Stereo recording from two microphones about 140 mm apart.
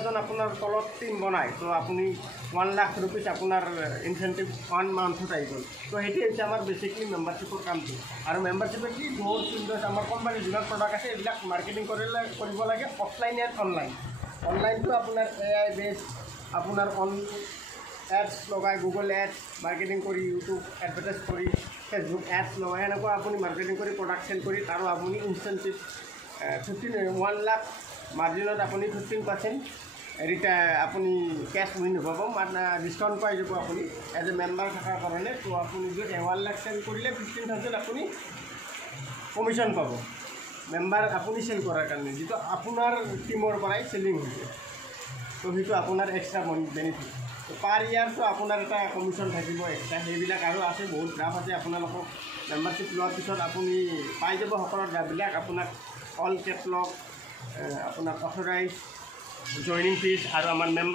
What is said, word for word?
এজন আপোনাৰ তলত টিম বনায় তো আপুনি ওৱান লাখ ৰুপিজ আপোনাৰ ইনচেণ্টিভ ওৱান মান্থত আহি গ'ল। তো সেইটোৱে হৈছে আমাৰ বেচিকলি মেম্বাৰশ্বিপৰ কামটো। আৰু মেম্বাৰশ্বিপে কি ড'ৰ টু ড'ৰ আমাৰ কোম্পানীৰ যিমান প্ৰডাক্ট আছে এইবিলাক মাৰ্কেটিং কৰিলে কৰিব লাগে অফলাইন এণ্ড অনলাইন। অনলাইনটো আপোনাৰ এ আই বেছ আপোনাৰ অন এডছ লগাই গুগল এডছ মাৰ্কেটিং কৰি ইউটিউব এডভাৰটাইজ কৰি ফেচবুক এডছ লগাই এনেকুৱা আপুনি মাৰ্কেটিং কৰি প্ৰডাক্ট চেল কৰি আৰু আপুনি ইনচেণ্টিভ ফিফটিন ওৱান লাখ মাৰ্জিনত আপুনি ফিফটিন পাৰ্চেণ্ট ৰিটাৰ আপুনি কেছ উইন হ'ব মানে ডিছকাউণ্ট পাই যাব আপুনি এজ এ মেম্বাৰ থকাৰ কাৰণে। তো আপুনি যদি ওৱান লাখ চেল কৰিলে ফিফটিন থাউজেণ্ড আপুনি কমিশ্যন পাব মেম্বাৰ আপুনি চেল কৰাৰ কাৰণে, যিটো আপোনাৰ টিমৰ পৰাই চেলিং হৈছে। তো সেইটো আপোনাৰ এক্সট্ৰা বেনিফিট। তো পাৰ ইয়াৰটো আপোনাৰ এটা কমিশ্যন থাকিব এক্সট্ৰা। সেইবিলাক আৰু আছে বহুত গ্ৰাফ আছে আপোনালোকক মেম্বাৰশ্বিপ লোৱাৰ পিছত আপুনি পাই যাব সকলো গ্ৰাফবিলাক। আপোনাক অল কেটলগ, আপোনাৰ অথৰাইজ, জইনিং ফিজ আৰু আমাৰ মেম্বাৰ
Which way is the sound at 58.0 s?
20° right (ahead or behind).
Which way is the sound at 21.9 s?
15° right (ahead or behind).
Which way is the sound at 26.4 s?
25° right (ahead or behind).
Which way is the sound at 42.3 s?
25° right (ahead or behind).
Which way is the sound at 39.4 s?
30° right (ahead or behind).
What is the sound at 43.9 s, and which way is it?
Speech, 15° right (ahead or behind).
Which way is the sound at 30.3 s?
25° right (ahead or behind).